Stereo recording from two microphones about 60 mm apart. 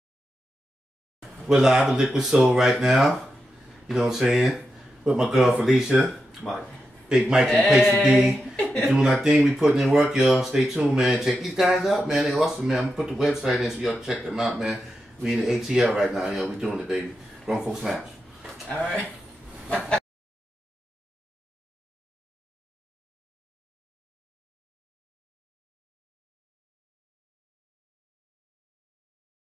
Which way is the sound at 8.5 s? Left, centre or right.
Centre.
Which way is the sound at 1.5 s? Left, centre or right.
Centre.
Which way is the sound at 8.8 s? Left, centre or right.
Centre.